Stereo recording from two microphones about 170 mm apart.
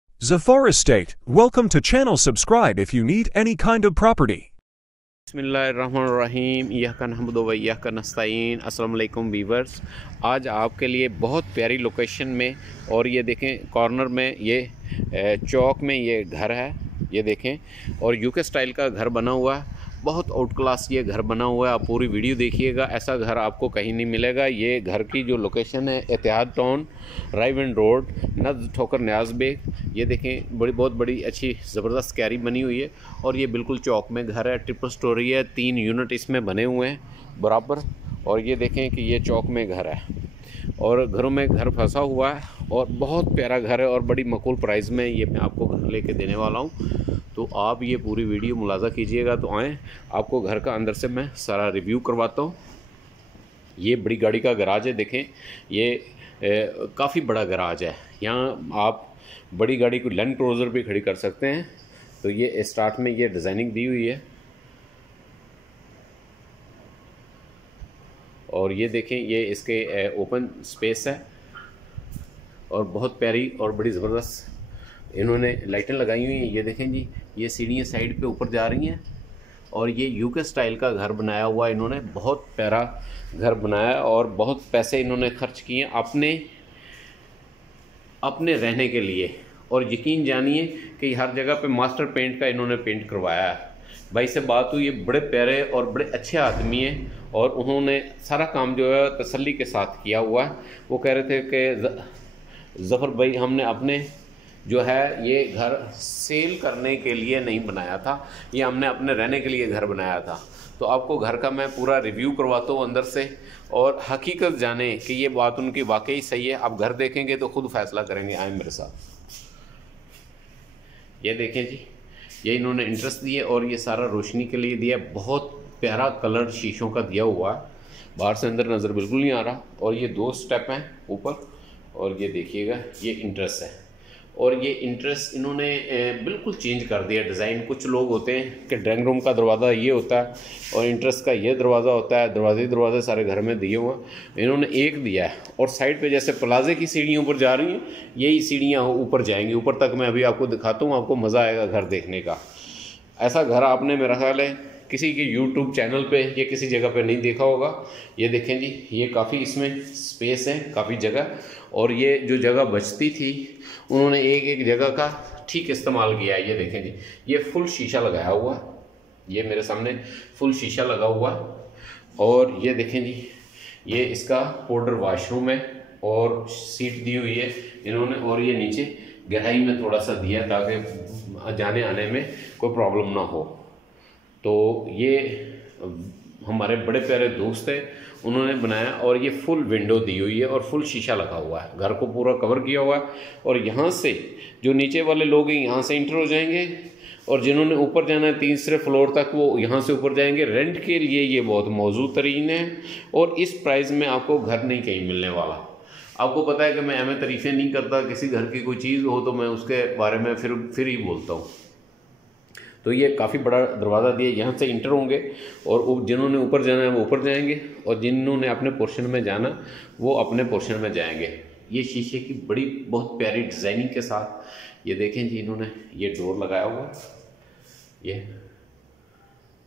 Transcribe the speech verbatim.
Zafar Estate, welcome to channel. Subscribe if you need any kind of property. बिस्मिल्लाहिर्रहमानिर्रहीम इय्याका नअबुदु व इय्याका नस्तईन। अस्सलाम वालेकुम viewers, आज आपके लिए बहुत प्यारी लोकेशन में, और ये देखें कॉर्नर में, ये चौक में ये घर है, ये देखें, और यूके स्टाइल का घर बना हुआ है। बहुत आउट क्लास ये घर बना हुआ है। आप पूरी वीडियो देखिएगा, ऐसा घर आपको कहीं नहीं मिलेगा। ये घर की जो लोकेशन है इतिहाद टाउन, राइवन रोड, नज़ ठोकर न्याज बेग। ये देखें बड़ी बहुत बड़ी अच्छी ज़बरदस्त क्यारी बनी हुई है, और ये बिल्कुल चौक में घर है। ट्रिपल स्टोरी है, तीन यूनिट इसमें बने हुए हैं बराबर। और ये देखें कि ये चौक में घर है, और घरों में घर फंसा हुआ है, और बहुत प्यारा घर है, और बड़ी मकबूल प्राइस में ये मैं आपको घर लेके देने वाला हूँ। तो आप ये पूरी वीडियो मुलाजा कीजिएगा। तो आएँ, आपको घर का अंदर से मैं सारा रिव्यू करवाता हूँ। ये बड़ी गाड़ी का गराज है, देखें ये काफ़ी बड़ा गराज है। यहाँ आप बड़ी गाड़ी को लैंड क्रूज़र भी खड़ी कर सकते हैं। तो ये स्टार्ट में ये डिज़ाइनिंग दी हुई है, और ये देखें ये इसके ओपन स्पेस है, और बहुत प्यारी और बड़ी ज़बरदस्त इन्होंने लाइटें लगाई हुई हैं। ये देखें जी, ये सीढ़ियाँ साइड पे ऊपर जा रही हैं, और ये यूके स्टाइल का घर बनाया हुआ है इन्होंने। बहुत प्यारा घर बनाया, और बहुत पैसे इन्होंने खर्च किए अपने अपने रहने के लिए। और यकीन जानिए कि हर जगह पे मास्टर पेंट का इन्होंने पेंट करवाया है। भाई से बात हुई, ये बड़े प्यारे और बड़े अच्छे आदमी हैं, और उन्होंने सारा काम जो है तसल्ली के साथ किया हुआ है। वो कह रहे थे कि ज़फ़र भाई, हमने अपने जो है ये घर सेल करने के लिए नहीं बनाया था, ये हमने अपने रहने के लिए घर बनाया था। तो आपको घर का मैं पूरा रिव्यू करवाता हूँ अंदर से, और हकीकत जाने कि ये बात उनकी वाकई सही है। आप घर देखेंगे तो खुद फैसला करेंगे। आए मेरे साथ, ये देखें जी, ये इन्होंने इंटरेस्ट दिए, और ये सारा रोशनी के लिए दिया। बहुत प्यारा कलर शीशों का दिया हुआ है, बाहर से अंदर नज़र बिल्कुल नहीं आ रहा। और ये दो स्टेप हैं ऊपर, और ये देखिएगा ये इंटरेस्ट है, और ये इंटरेस्ट इन्होंने बिल्कुल चेंज कर दिया डिज़ाइन। कुछ लोग होते हैं कि ड्राइंग रूम का दरवाज़ा ये होता है, और इंटरेस्ट का ये दरवाज़ा होता है। दरवाजे दरवाजे सारे घर में दिए हुए, इन्होंने एक दिया है। और साइड पे जैसे प्लाजे की सीढ़ियाँ ऊपर जा रही हैं, यही सीढ़ियाँ ऊपर जाएंगी। ऊपर तक मैं अभी आपको दिखाता हूँ, आपको मज़ा आएगा घर देखने का। ऐसा घर आपने मेरा ख्याल है किसी के यूट्यूब चैनल पे या किसी जगह पे नहीं देखा होगा। ये देखें जी, ये काफ़ी इसमें स्पेस है, काफ़ी जगह, और ये जो जगह बचती थी उन्होंने एक एक जगह का ठीक इस्तेमाल किया है। ये देखें जी, ये फुल शीशा लगाया हुआ, ये मेरे सामने फुल शीशा लगा हुआ। और ये देखें जी, ये इसका पाउडर वाशरूम है, और सीट दी हुई है इन्होंने, और ये नीचे गहराई में थोड़ा सा दिया ताकि जाने आने में कोई प्रॉब्लम ना हो। तो ये हमारे बड़े प्यारे दोस्त हैं, उन्होंने बनाया, और ये फुल विंडो दी हुई है, और फुल शीशा लगा हुआ है। घर को पूरा कवर किया हुआ है, और यहाँ से जो नीचे वाले लोग हैं यहाँ से इंटर हो जाएंगे, और जिन्होंने ऊपर जाना है तीसरे फ्लोर तक वो यहाँ से ऊपर जाएंगे। रेंट के लिए ये बहुत मौजूद तरीन है, और इस प्राइस में आपको घर नहीं कहीं मिलने वाला। आपको पता है कि मैं एम तारीफ़ें नहीं करता, किसी घर की कोई चीज़ हो तो मैं उसके बारे में फिर फिर ही बोलता हूँ। तो ये काफ़ी बड़ा दरवाज़ा दिया, यहाँ से इंटर होंगे, और जिन्होंने ऊपर जाना है वो ऊपर जाएंगे, और जिन्होंने अपने पोर्शन में जाना वो अपने पोर्शन में जाएंगे। ये शीशे की बड़ी बहुत प्यारी डिज़ाइनिंग के साथ, ये देखें जी, इन्होंने ये डोर लगाया हुआ, ये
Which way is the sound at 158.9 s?
15° right (ahead or behind).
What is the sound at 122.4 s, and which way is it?
Speech, 35° left (ahead or behind).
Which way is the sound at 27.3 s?
5° right (ahead or behind).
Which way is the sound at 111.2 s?
Centre (ahead or behind).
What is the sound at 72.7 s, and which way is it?
Speech, 5° left (ahead or behind).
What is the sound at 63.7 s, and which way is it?
Speech, centre (ahead or behind).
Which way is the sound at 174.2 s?
Centre (ahead or behind).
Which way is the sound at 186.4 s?
10° right (ahead or behind).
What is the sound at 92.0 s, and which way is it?
Speech, 5° left (ahead or behind).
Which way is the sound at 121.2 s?
5° right (ahead or behind).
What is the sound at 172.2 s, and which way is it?
Speech, centre (ahead or behind).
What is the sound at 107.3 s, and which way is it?
Speech, centre (ahead or behind).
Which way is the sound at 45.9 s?
10° right (ahead or behind).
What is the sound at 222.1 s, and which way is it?
Speech, 5° right (ahead or behind).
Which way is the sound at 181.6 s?
5° left (ahead or behind).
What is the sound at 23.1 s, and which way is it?
Speech, centre (ahead or behind).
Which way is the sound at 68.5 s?
Centre (ahead or behind).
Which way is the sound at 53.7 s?
Centre (ahead or behind).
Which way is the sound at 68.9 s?
Centre (ahead or behind).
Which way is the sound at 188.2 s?
5° left (ahead or behind).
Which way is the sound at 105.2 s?
25° right (ahead or behind).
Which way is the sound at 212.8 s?
15° left (ahead or behind).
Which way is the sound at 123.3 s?
10° right (ahead or behind).